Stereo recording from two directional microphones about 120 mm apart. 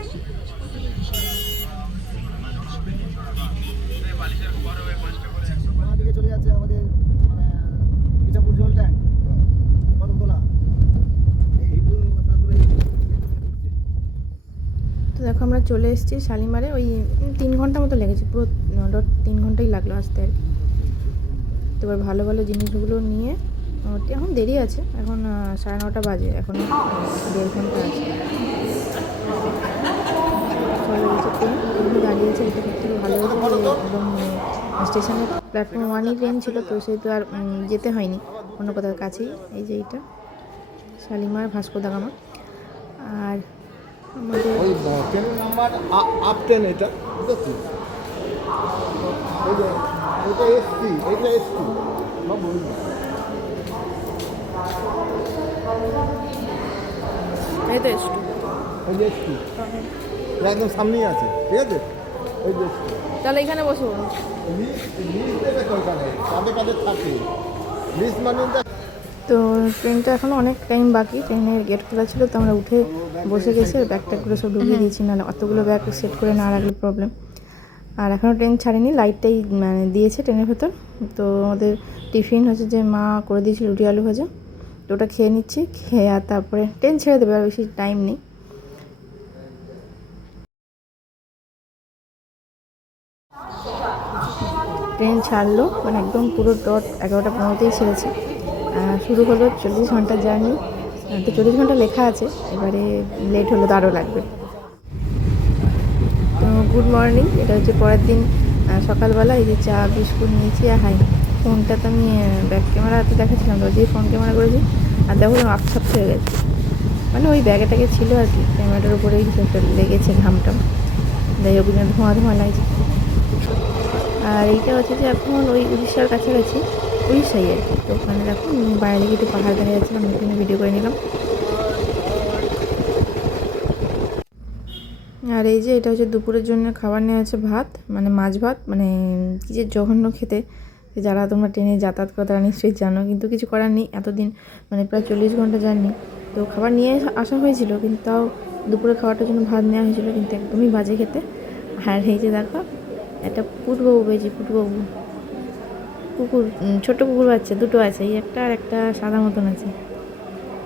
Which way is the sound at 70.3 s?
25° left (ahead or behind).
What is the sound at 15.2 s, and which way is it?
A woman's voice, 25° left (ahead or behind).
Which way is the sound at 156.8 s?
10° left (ahead or behind).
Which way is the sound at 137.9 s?
25° left (ahead or behind).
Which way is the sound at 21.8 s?
25° left (ahead or behind).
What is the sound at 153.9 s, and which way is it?
A woman's voice, 15° left (ahead or behind).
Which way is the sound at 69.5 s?
10° left (ahead or behind).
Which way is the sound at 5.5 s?
25° right (ahead or behind).